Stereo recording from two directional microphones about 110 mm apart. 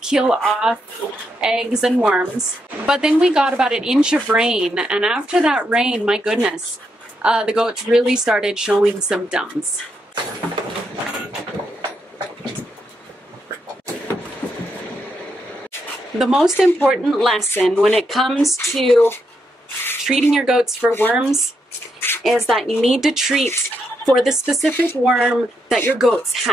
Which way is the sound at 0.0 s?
5° right (ahead or behind).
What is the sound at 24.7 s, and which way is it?
Speech, 20° left (ahead or behind).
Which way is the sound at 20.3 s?
5° right (ahead or behind).